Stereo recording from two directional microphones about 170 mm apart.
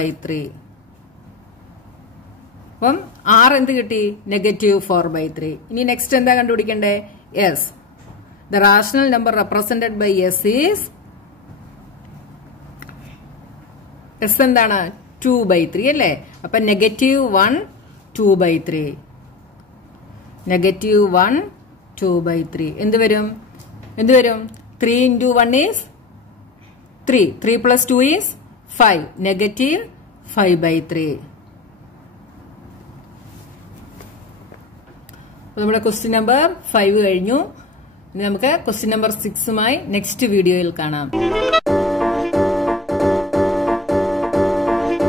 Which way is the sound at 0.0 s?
50° left (ahead or behind).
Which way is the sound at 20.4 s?
55° left (ahead or behind).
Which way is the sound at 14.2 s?
50° left (ahead or behind).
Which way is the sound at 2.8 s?
50° left (ahead or behind).